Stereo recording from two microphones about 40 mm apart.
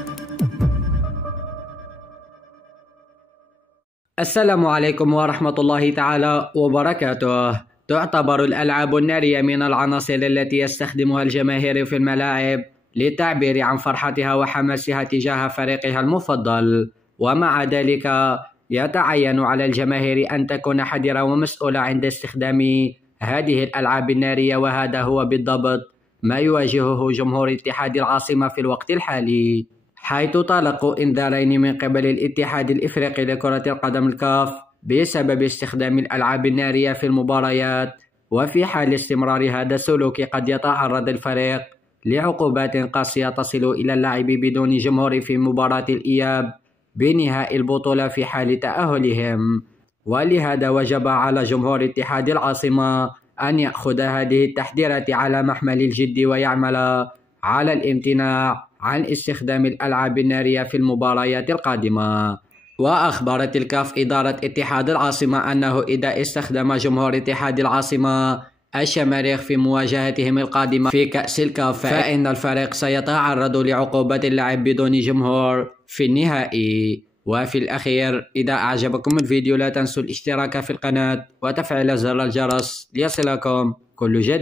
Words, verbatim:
السلام عليكم ورحمة الله تعالى وبركاته. تعتبر الألعاب النارية من العناصر التي يستخدمها الجماهير في الملاعب للتعبير عن فرحتها وحماسها تجاه فريقها المفضل، ومع ذلك يتعين على الجماهير أن تكون حذرة ومسؤولة عند استخدام هذه الألعاب النارية، وهذا هو بالضبط ما يواجهه جمهور اتحاد العاصمة في الوقت الحالي، حيث طلقوا إنذارين من قبل الاتحاد الإفريقي لكرة القدم الكاف بسبب استخدام الألعاب النارية في المباريات، وفي حال استمرار هذا السلوك قد يتعرض الفريق لعقوبات قاسية تصل إلى اللعب بدون جمهور في مباراة الإياب بنهائي البطولة في حال تأهلهم. ولهذا وجب على جمهور اتحاد العاصمة أن يأخذ هذه التحذيرات على محمل الجد ويعمل على الامتناع عن استخدام الألعاب النارية في المباريات القادمة. وأخبرت الكاف إدارة اتحاد العاصمة أنه إذا استخدم جمهور اتحاد العاصمة الشماريخ في مواجهتهم القادمة في كأس الكاف فإن الفريق سيتعرض لعقوبة اللعب بدون جمهور في النهائي. وفي الأخير، إذا أعجبكم الفيديو لا تنسوا الاشتراك في القناة وتفعيل زر الجرس ليصلكم كل جديد.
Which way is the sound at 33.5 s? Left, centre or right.
Left.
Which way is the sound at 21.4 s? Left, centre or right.
Left.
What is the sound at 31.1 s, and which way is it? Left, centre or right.
Speech, left.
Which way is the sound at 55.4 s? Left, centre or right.
Left.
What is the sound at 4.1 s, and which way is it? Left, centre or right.
A man's voice, left.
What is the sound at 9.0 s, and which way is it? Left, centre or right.
A man's voice, left.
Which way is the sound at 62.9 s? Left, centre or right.
Centre.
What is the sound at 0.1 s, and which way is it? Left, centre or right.
Music, centre.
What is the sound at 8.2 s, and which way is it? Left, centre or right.
A man's voice, centre.